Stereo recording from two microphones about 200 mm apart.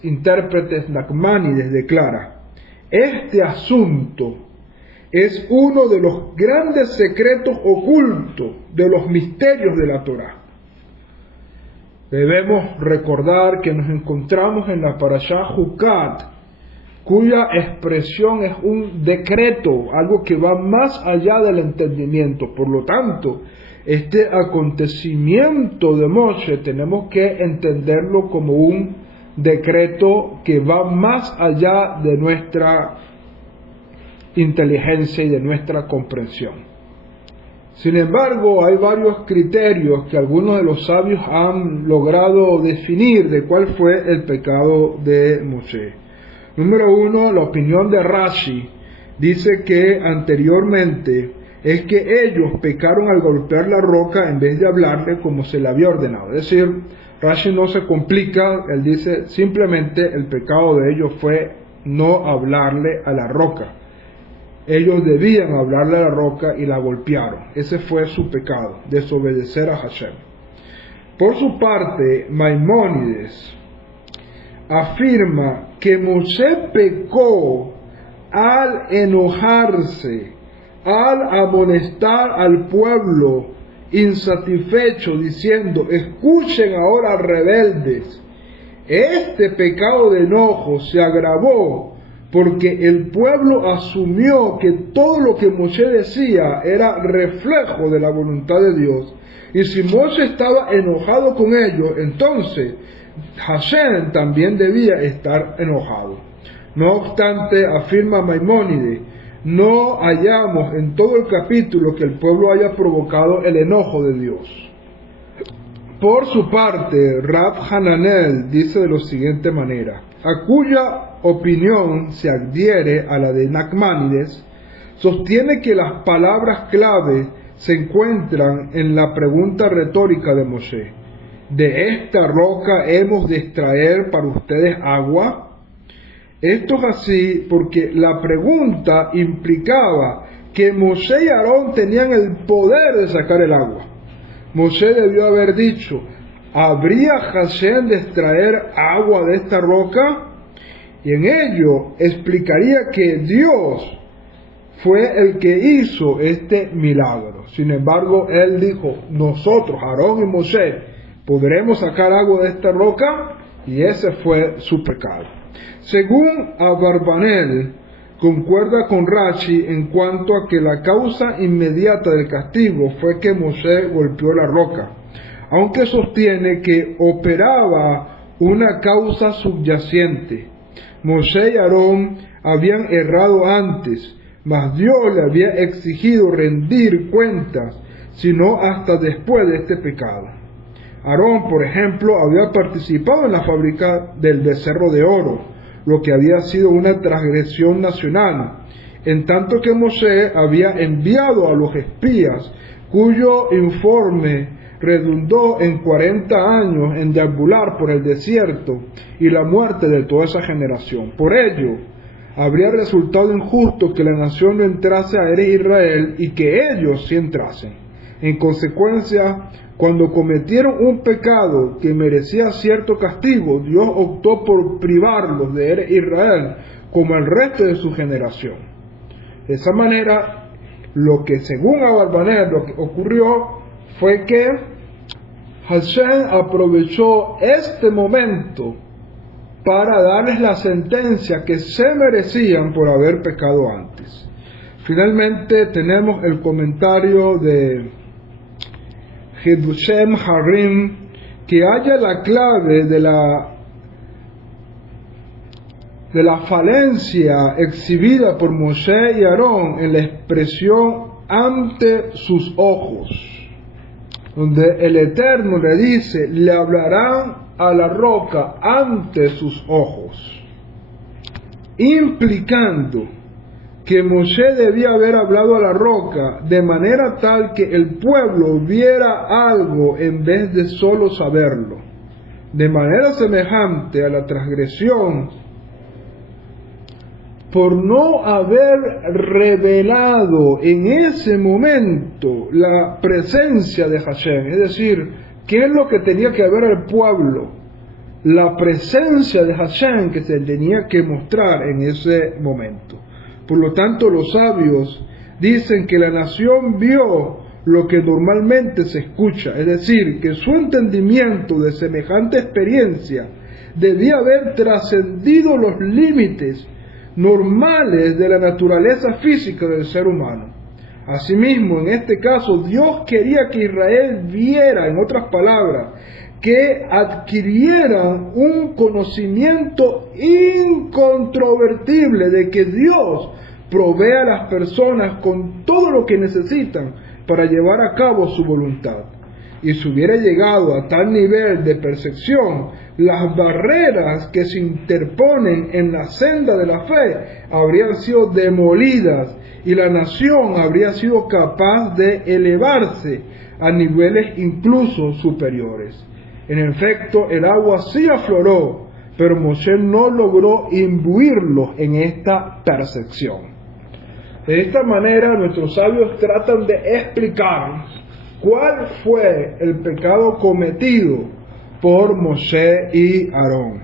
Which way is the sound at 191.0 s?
50° right (ahead or behind).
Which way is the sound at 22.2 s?
45° right (ahead or behind).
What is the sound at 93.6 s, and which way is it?
A man's voice, 55° right (ahead or behind).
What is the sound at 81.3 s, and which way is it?
A man's voice, 55° right (ahead or behind).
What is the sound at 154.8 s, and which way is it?
A man's voice, 50° right (ahead or behind).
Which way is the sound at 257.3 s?
50° right (ahead or behind).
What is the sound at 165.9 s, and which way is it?
A man's voice, 50° right (ahead or behind).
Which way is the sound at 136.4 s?
60° right (ahead or behind).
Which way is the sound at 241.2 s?
45° right (ahead or behind).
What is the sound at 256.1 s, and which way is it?
A man's voice, 35° right (ahead or behind).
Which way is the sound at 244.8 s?
50° right (ahead or behind).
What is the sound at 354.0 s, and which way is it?
A man's voice, 55° right (ahead or behind).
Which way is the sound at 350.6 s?
55° right (ahead or behind).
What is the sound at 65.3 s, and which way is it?
A man's voice, 45° right (ahead or behind).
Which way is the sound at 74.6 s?
50° right (ahead or behind).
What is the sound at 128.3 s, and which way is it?
A man's voice, 50° right (ahead or behind).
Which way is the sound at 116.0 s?
50° right (ahead or behind).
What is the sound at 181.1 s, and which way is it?
A man's voice, 50° right (ahead or behind).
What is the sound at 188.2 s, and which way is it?
A man's voice, 50° right (ahead or behind).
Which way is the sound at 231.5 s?
50° right (ahead or behind).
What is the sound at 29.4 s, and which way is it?
A man's voice, 45° right (ahead or behind).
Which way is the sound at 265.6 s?
55° right (ahead or behind).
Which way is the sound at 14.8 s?
40° right (ahead or behind).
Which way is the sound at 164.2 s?
40° right (ahead or behind).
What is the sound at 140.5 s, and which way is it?
A man's voice, 55° right (ahead or behind).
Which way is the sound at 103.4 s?
55° right (ahead or behind).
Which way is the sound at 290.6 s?
55° right (ahead or behind).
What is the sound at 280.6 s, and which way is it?
Speech, 55° right (ahead or behind).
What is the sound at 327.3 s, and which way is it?
A man's voice, 55° right (ahead or behind).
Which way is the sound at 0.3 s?
50° right (ahead or behind).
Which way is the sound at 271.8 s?
60° right (ahead or behind).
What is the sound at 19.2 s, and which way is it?
A man's voice, 45° right (ahead or behind).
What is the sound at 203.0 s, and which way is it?
A man's voice, 55° right (ahead or behind).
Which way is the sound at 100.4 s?
55° right (ahead or behind).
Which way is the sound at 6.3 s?
50° right (ahead or behind).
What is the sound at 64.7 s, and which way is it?
A man's voice, 55° right (ahead or behind).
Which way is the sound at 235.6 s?
40° right (ahead or behind).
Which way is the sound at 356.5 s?
50° right (ahead or behind).